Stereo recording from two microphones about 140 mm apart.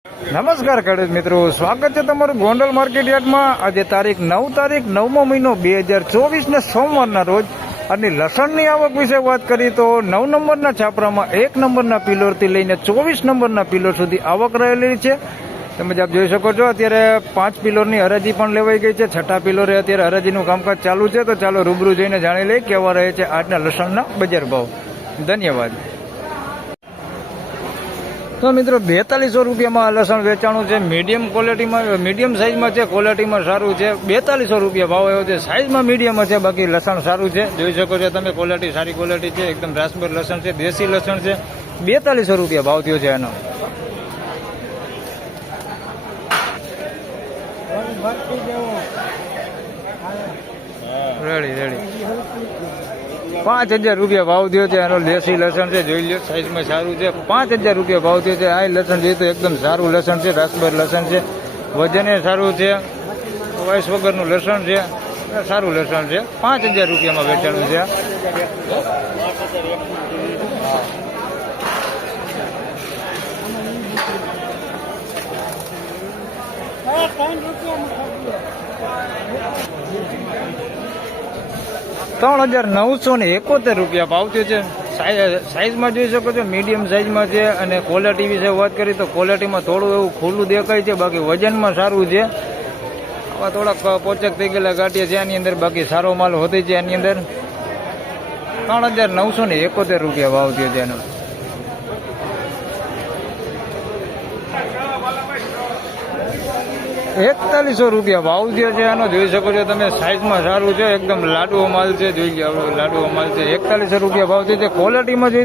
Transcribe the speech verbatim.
નમસ્કાર ખેડૂત મિત્રો, સ્વાગત છે તમારું ગોંડલ માર્કેટ યાર્ડમાં। આજે તારીખ નવ તારીખ નવમો મહિનો બે હજાર ચોવીસ ને સોમવારના રોજ અને લસણની આવક વિશે વાત કરીએ તો નવ નંબરના છાપરામાં એક નંબરના પિલોરથી લઈને ચોવીસ નંબરના પિલોર સુધી આવક રહેલી છે। તમે આપ જોઈ શકો છો અત્યારે પાંચ પિલોરની હરાજી પણ લેવાઈ ગઈ છે। છઠ્ઠા પિલોરે અત્યારે હરાજીનું કામકાજ ચાલુ છે। તો ચાલો રૂબરૂ જઈને જાણી લઈએ કેવા રહે છે આજના લસણના બજાર ભાવ। ધન્યવાદ। તો મિત્રો બેતાલીસો રૂપિયામાં લસણ વેચાણું છે। મીડિયમ ક્વોલિટીમાં મીડિયમ સાઇઝમાં છે, ક્વોલિટીમાં સારું છે। બેતાલીસો રૂપિયા ભાવ આવ્યો છે। સાઇઝમાં મીડિયમ છે, બાકી લસણ સારું છે। જોઈ શકો છો તમે, ક્વોલિટી સારી ક્વોલિટી છે, એકદમ રાસબર લસણ છે, દેશી લસણ છે। બેતાલીસો રૂપિયા ભાવ થયો છે એનો। રેડી રેડી પાંચ હજાર રૂપિયા ભાવ થયો છે એનો। દેશી લસણ છે, જોઈ લો સાઈઝમાં સારું છે। પાંચ હજાર રૂપિયા ભાવ થયો છે। આ લસણ જોઈએ તો એકદમ સારું લસણ છે, રાસબર લસણ છે, વજને સારું છે, વાઇસ વગરનું લસણ છે, સારું લસણ છે। પાંચ હજાર રૂપિયામાં વેચાણું છે। ત્રણ હજાર નવસો ને એકોતેર રૂપિયા ભાવ થયો છે। સાઇઝમાં જોઈ શકો છો મીડિયમ સાઇઝમાં છે। અને ક્વોલિટી વિશે વાત કરીએ તો ક્વોલિટીમાં થોડું એવું ખુલ્લું દેખાય છે, બાકી વજનમાં સારું છે। આવા થોડાક પોચક થઈ ગયેલા ગાંઠિયા છે એની અંદર, બાકી સારો માલ હોતી છે એની અંદર। ત્રણ હજાર નવસો ને એકોતેર રૂપિયા ભાવ થયો છે એનો। એકતાલીસો રૂપિયા ભાવ થયો છે એનો। જોઈ શકો છો તમે, સાઇઝમાં સારું છે, એકદમ લાડવો માલ છે, જોઈ લો લાડવો માલ છે। એકતાલીસો રૂપિયા ભાવ થયો છે। ક્વોલિટીમાં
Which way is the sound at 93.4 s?
Centre (ahead or behind).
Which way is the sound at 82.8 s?
30° left (ahead or behind).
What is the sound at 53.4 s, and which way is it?
Speech, 20° left (ahead or behind).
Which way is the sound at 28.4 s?
35° left (ahead or behind).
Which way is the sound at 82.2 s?
20° left (ahead or behind).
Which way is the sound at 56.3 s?
Centre (ahead or behind).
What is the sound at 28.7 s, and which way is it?
A man's voice, 25° left (ahead or behind).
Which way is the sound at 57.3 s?
15° left (ahead or behind).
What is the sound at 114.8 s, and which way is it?
Speech, 15° left (ahead or behind).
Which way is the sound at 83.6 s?
5° left (ahead or behind).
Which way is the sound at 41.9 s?
15° left (ahead or behind).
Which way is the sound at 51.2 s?
Centre (ahead or behind).